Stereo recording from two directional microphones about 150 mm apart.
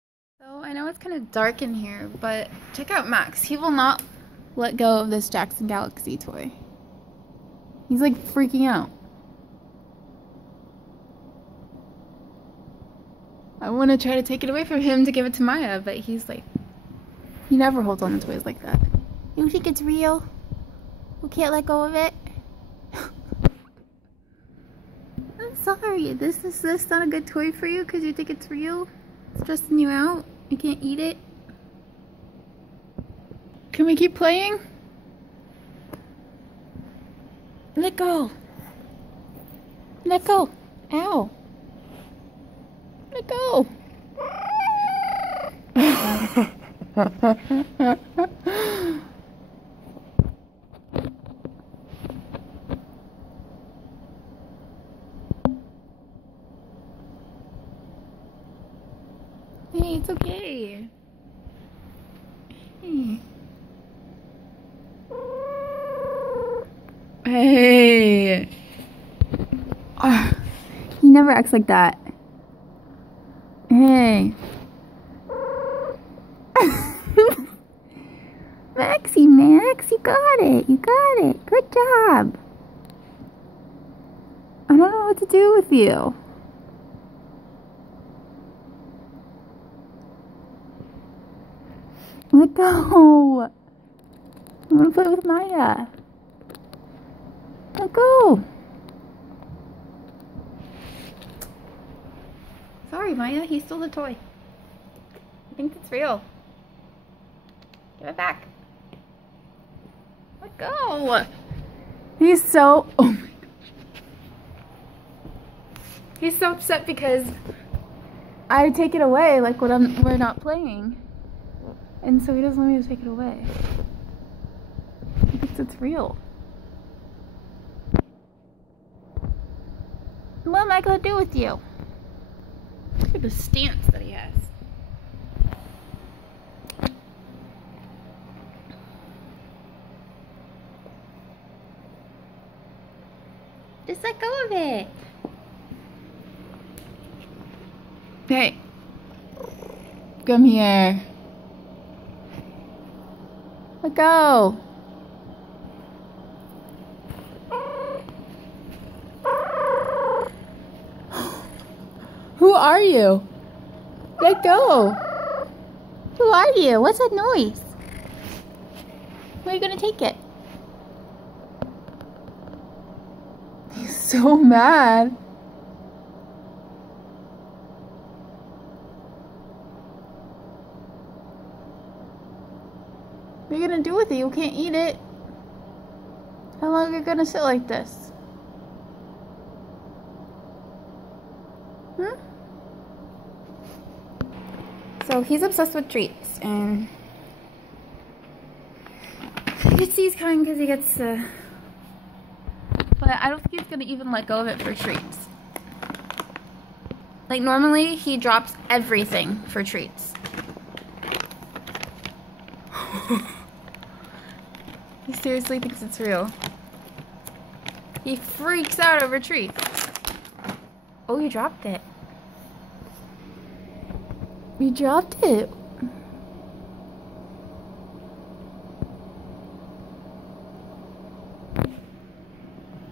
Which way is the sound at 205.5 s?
25° left (ahead or behind).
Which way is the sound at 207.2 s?
15° left (ahead or behind).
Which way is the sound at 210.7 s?
60° left (ahead or behind).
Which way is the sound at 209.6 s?
20° left (ahead or behind).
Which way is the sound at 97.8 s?
25° left (ahead or behind).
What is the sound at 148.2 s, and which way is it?
Speech, 10° left (ahead or behind).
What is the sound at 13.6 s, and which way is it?
Speech, 10° left (ahead or behind).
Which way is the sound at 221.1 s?
20° left (ahead or behind).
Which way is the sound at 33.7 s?
5° left (ahead or behind).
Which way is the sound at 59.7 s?
Centre (ahead or behind).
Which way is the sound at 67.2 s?
10° left (ahead or behind).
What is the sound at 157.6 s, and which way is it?
Cat, 5° left (ahead or behind).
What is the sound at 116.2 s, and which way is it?
Speech, 10° left (ahead or behind).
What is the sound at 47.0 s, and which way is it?
Speech, 5° left (ahead or behind).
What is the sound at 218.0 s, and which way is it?
Speech, 20° left (ahead or behind).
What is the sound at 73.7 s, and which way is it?
Speech, 10° left (ahead or behind).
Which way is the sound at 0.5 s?
15° left (ahead or behind).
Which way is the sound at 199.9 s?
35° left (ahead or behind).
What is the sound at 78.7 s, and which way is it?
A child's voice, 20° left (ahead or behind).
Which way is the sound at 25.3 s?
20° right (ahead or behind).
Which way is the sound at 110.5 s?
10° left (ahead or behind).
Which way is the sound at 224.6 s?
5° right (ahead or behind).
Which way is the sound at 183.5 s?
5° left (ahead or behind).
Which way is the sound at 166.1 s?
5° left (ahead or behind).